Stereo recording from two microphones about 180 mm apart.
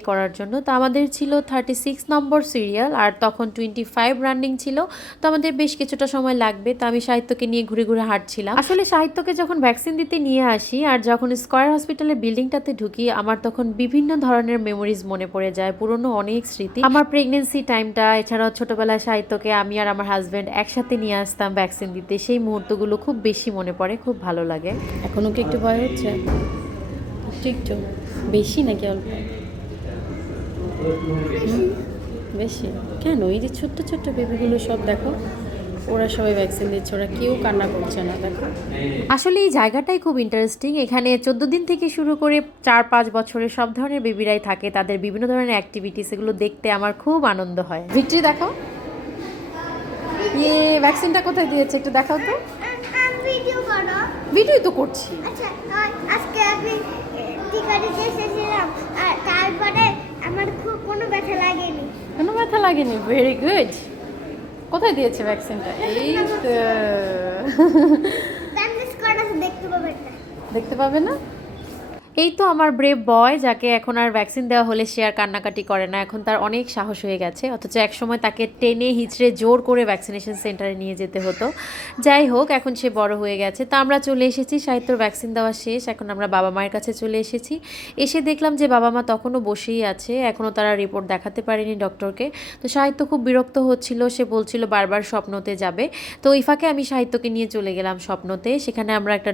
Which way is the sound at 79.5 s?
Centre (ahead or behind).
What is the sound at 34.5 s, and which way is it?
Speech, 35° right (ahead or behind).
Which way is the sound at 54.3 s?
15° right (ahead or behind).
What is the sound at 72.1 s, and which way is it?
A woman's voice, 15° left (ahead or behind).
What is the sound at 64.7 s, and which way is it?
A woman's voice, 10° right (ahead or behind).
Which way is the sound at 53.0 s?
15° right (ahead or behind).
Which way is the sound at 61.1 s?
10° right (ahead or behind).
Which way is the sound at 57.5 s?
10° right (ahead or behind).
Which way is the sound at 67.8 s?
20° right (ahead or behind).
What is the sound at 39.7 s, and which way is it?
A woman's voice, 15° left (ahead or behind).